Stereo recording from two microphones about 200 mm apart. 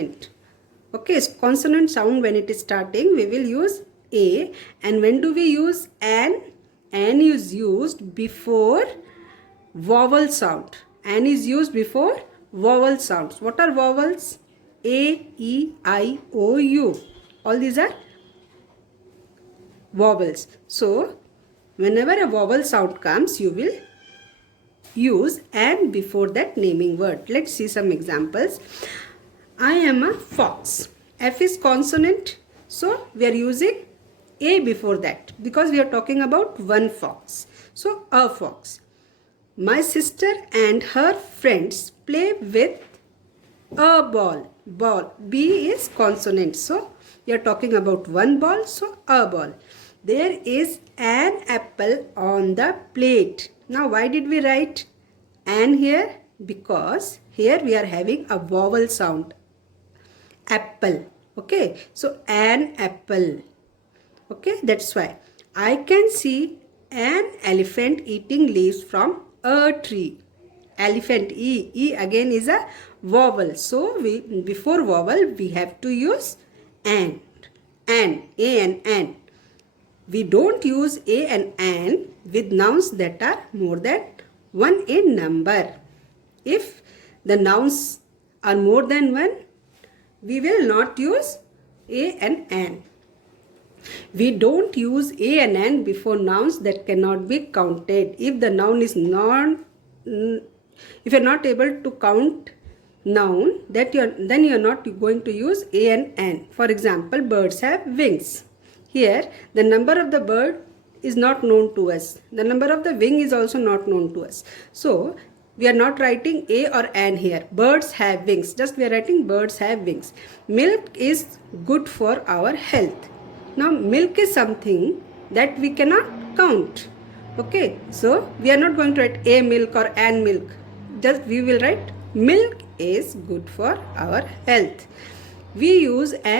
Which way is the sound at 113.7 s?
50° right (ahead or behind).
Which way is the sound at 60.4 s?
55° right (ahead or behind).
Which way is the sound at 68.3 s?
55° right (ahead or behind).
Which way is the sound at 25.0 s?
55° right (ahead or behind).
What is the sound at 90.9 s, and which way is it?
A woman's voice, 55° right (ahead or behind).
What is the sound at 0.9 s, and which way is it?
Speech, 55° right (ahead or behind).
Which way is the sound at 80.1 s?
55° right (ahead or behind).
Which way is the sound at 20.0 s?
50° right (ahead or behind).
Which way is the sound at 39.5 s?
55° right (ahead or behind).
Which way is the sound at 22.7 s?
55° right (ahead or behind).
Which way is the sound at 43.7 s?
55° right (ahead or behind).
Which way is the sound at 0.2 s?
50° right (ahead or behind).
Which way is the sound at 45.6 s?
55° right (ahead or behind).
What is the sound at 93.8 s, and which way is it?
A woman's voice, 50° right (ahead or behind).